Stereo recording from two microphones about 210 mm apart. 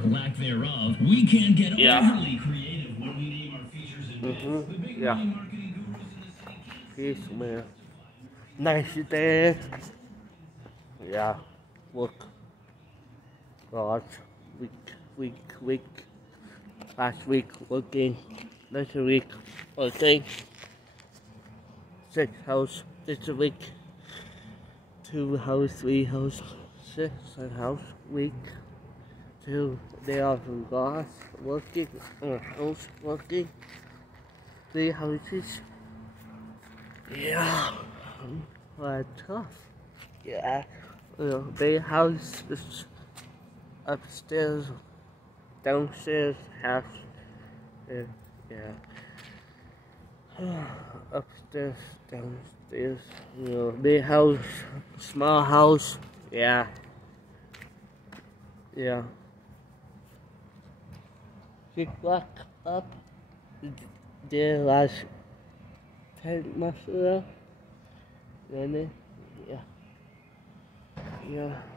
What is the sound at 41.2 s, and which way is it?
Speech, 15° left (ahead or behind).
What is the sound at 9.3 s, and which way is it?
Speech, 20° left (ahead or behind).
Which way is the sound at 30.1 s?
20° left (ahead or behind).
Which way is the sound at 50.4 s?
25° left (ahead or behind).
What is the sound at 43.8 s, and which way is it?
Speech, 20° left (ahead or behind).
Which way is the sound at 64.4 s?
20° left (ahead or behind).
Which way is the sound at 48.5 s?
20° left (ahead or behind).